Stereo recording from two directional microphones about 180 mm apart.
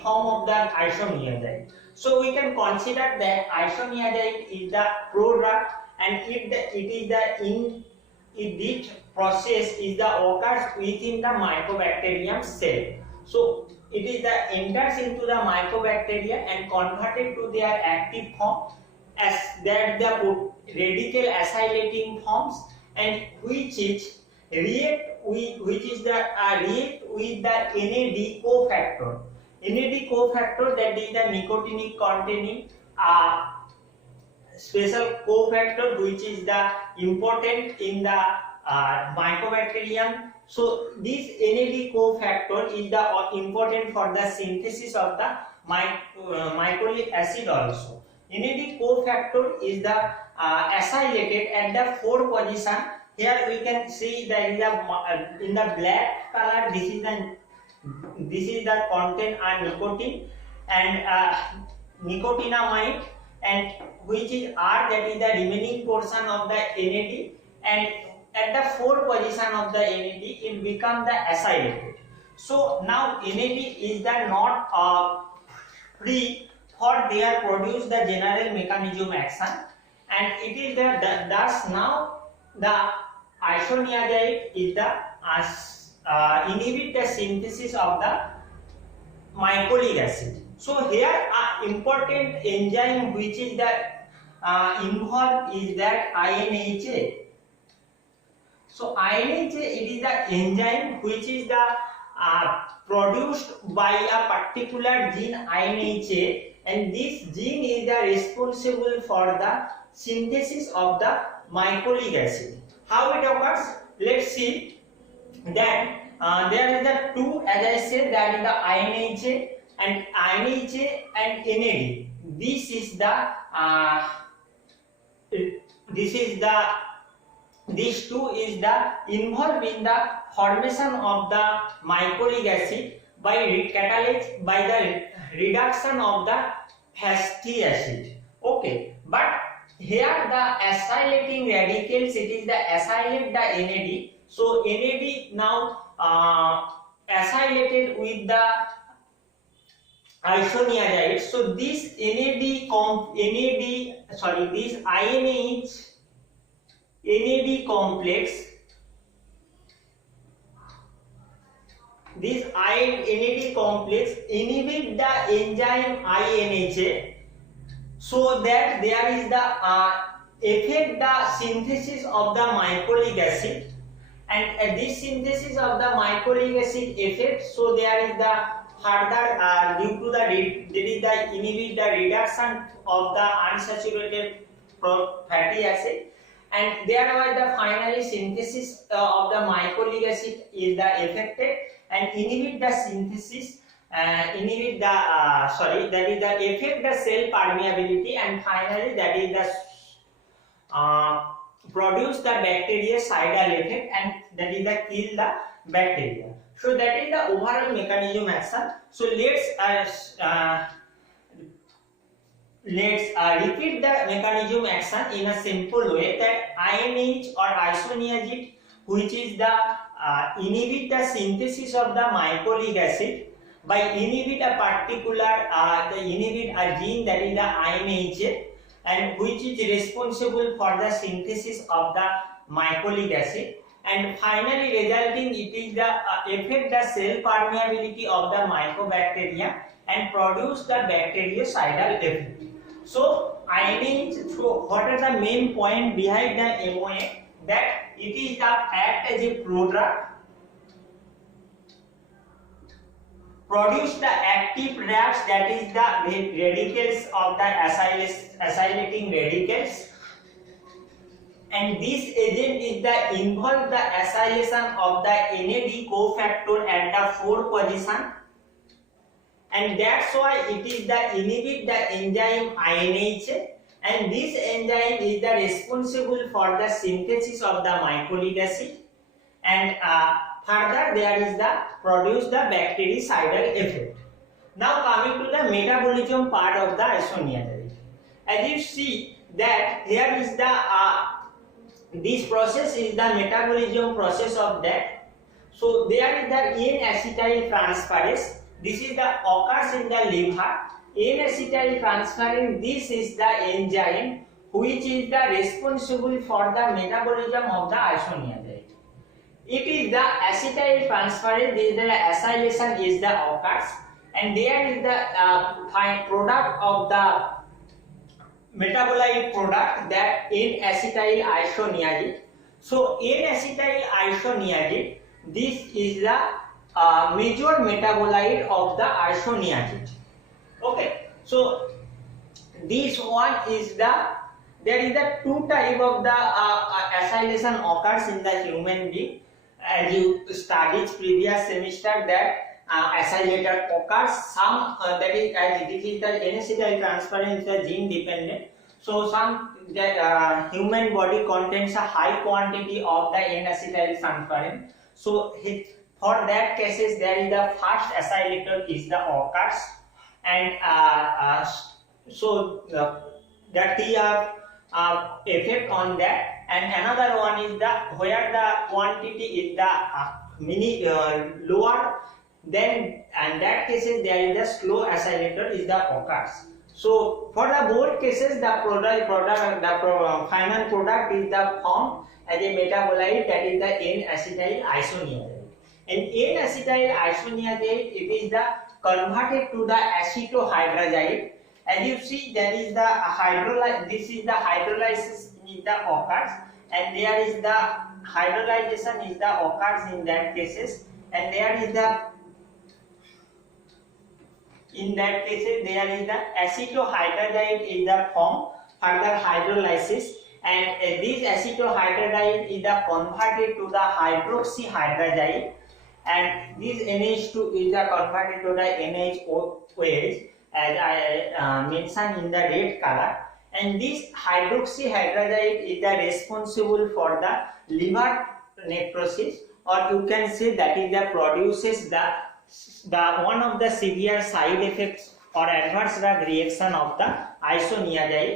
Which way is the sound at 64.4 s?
20° left (ahead or behind).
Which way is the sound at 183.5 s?
Centre (ahead or behind).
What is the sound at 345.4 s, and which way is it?
Speech, centre (ahead or behind).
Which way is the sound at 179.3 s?
20° left (ahead or behind).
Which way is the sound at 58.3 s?
Centre (ahead or behind).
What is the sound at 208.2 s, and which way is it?
Speech, centre (ahead or behind).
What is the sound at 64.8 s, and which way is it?
Speech, centre (ahead or behind).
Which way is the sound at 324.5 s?
20° left (ahead or behind).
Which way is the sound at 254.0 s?
Centre (ahead or behind).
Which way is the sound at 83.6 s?
Centre (ahead or behind).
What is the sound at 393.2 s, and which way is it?
A man's voice, 20° left (ahead or behind).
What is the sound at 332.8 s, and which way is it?
Speech, centre (ahead or behind).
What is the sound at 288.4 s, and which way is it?
A woman's voice, centre (ahead or behind).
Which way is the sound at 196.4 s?
Centre (ahead or behind).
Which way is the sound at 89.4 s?
Centre (ahead or behind).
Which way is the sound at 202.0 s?
Centre (ahead or behind).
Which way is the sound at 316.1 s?
20° left (ahead or behind).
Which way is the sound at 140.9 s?
20° left (ahead or behind).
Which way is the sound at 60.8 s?
Centre (ahead or behind).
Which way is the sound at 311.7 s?
20° left (ahead or behind).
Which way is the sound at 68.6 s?
Centre (ahead or behind).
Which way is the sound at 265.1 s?
Centre (ahead or behind).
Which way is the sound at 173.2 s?
Centre (ahead or behind).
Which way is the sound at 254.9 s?
Centre (ahead or behind).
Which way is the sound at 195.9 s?
35° left (ahead or behind).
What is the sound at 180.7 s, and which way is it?
Speech, 20° right (ahead or behind).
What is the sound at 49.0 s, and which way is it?
Speech, 20° left (ahead or behind).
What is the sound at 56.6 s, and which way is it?
Speech, centre (ahead or behind).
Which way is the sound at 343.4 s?
20° left (ahead or behind).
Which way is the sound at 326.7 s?
20° left (ahead or behind).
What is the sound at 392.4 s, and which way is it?
A man's voice, centre (ahead or behind).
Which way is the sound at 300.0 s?
Centre (ahead or behind).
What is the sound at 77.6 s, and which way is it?
Speech, centre (ahead or behind).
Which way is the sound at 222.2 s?
Centre (ahead or behind).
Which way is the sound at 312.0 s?
Centre (ahead or behind).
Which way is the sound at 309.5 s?
Centre (ahead or behind).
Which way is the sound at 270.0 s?
Centre (ahead or behind).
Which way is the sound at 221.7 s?
20° left (ahead or behind).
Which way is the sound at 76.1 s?
Centre (ahead or behind).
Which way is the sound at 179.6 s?
Centre (ahead or behind).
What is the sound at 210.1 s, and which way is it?
Speech, 20° left (ahead or behind).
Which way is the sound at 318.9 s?
Centre (ahead or behind).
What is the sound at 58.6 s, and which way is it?
Music, 20° left (ahead or behind).